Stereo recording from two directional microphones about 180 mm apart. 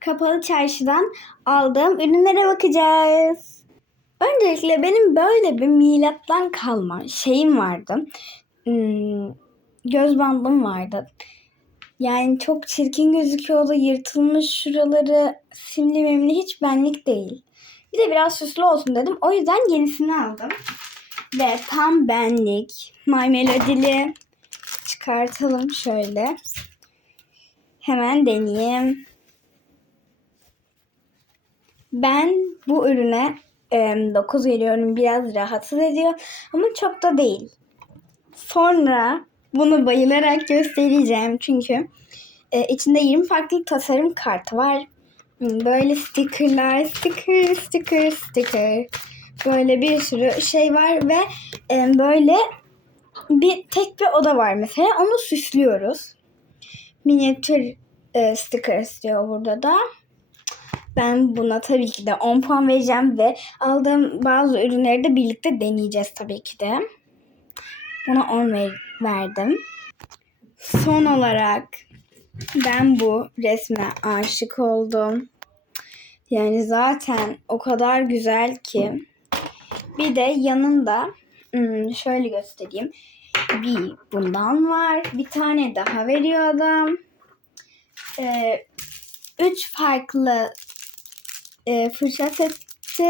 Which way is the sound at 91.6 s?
30° left (ahead or behind).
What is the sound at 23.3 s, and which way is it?
Speech, 30° left (ahead or behind).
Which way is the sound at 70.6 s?
40° left (ahead or behind).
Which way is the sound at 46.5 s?
45° left (ahead or behind).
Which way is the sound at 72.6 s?
50° left (ahead or behind).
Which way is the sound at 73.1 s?
35° left (ahead or behind).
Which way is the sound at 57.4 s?
40° left (ahead or behind).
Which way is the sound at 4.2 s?
25° left (ahead or behind).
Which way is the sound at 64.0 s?
50° left (ahead or behind).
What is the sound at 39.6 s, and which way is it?
Speech, 40° left (ahead or behind).